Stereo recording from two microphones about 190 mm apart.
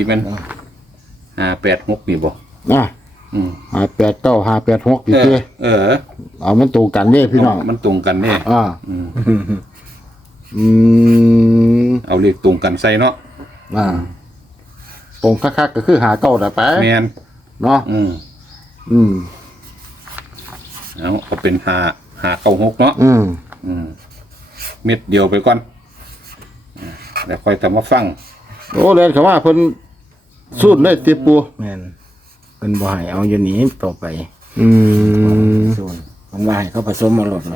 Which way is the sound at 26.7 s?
55° right (ahead or behind).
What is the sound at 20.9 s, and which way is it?
Speech, 65° right (ahead or behind).